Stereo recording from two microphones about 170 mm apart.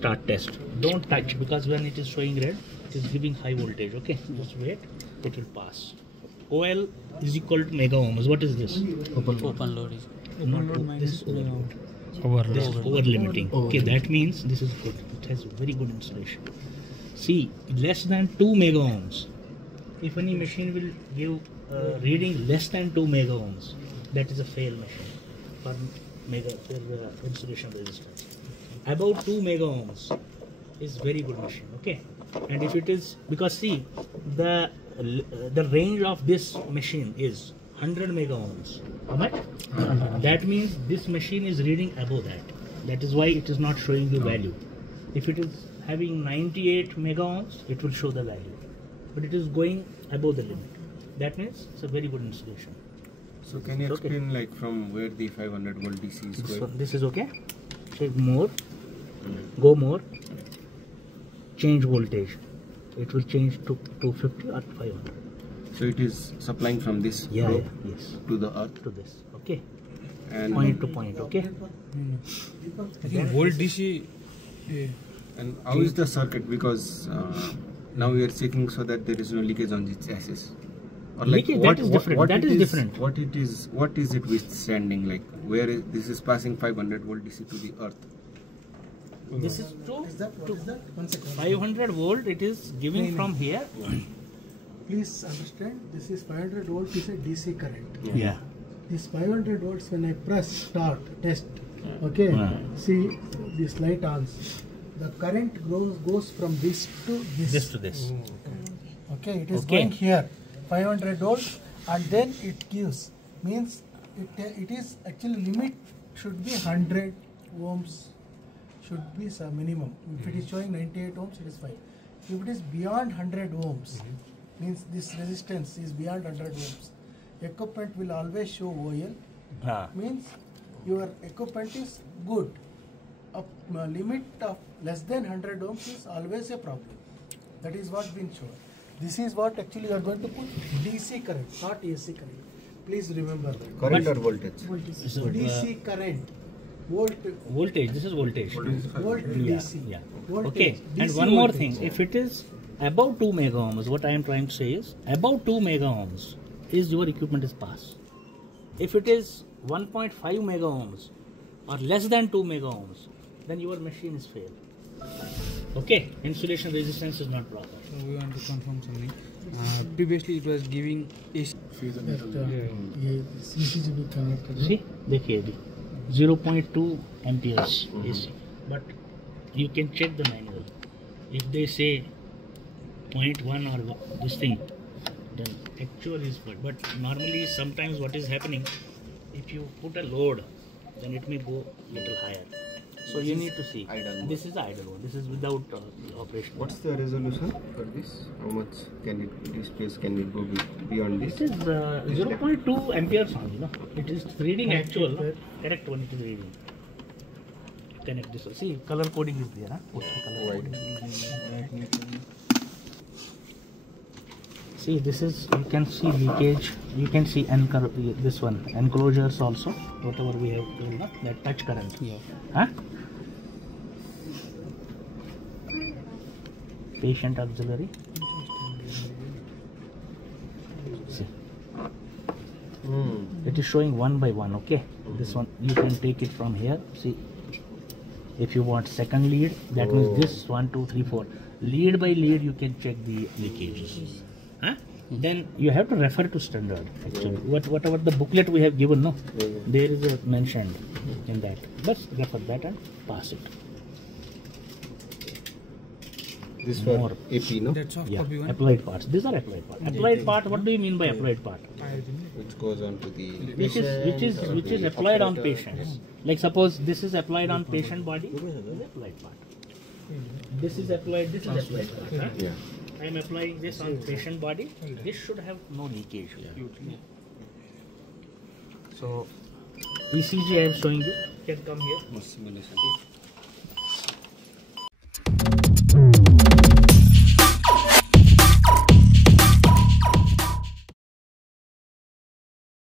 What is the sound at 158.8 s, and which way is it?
Speech, 35° right (ahead or behind).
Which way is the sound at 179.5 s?
45° right (ahead or behind).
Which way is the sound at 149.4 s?
35° right (ahead or behind).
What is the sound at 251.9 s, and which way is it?
Speech, 35° right (ahead or behind).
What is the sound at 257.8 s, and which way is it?
Speech, 90° left.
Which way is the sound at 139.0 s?
15° left (ahead or behind).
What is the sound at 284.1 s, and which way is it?
Vehicle, 65° left (ahead or behind).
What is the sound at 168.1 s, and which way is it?
Speech, 80° left.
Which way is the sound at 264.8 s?
30° right (ahead or behind).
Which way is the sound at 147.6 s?
35° right (ahead or behind).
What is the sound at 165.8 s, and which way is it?
Speech, 40° right (ahead or behind).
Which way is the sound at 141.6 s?
35° right (ahead or behind).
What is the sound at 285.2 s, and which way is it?
Music, centre (ahead or behind).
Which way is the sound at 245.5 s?
30° right (ahead or behind).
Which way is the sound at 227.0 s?
20° right (ahead or behind).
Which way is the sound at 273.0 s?
60° right (ahead or behind).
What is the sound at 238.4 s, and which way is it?
Speech, 20° right (ahead or behind).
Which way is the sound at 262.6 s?
30° left (ahead or behind).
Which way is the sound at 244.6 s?
50° right (ahead or behind).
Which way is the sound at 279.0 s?
20° right (ahead or behind).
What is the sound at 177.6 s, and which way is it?
Speech, centre (ahead or behind).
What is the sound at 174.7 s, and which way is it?
Speech, 25° right (ahead or behind).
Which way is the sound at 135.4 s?
Centre (ahead or behind).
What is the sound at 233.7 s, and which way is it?
Speech, 20° right (ahead or behind).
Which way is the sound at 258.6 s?
25° right (ahead or behind).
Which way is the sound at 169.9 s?
80° left.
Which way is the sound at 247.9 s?
35° right (ahead or behind).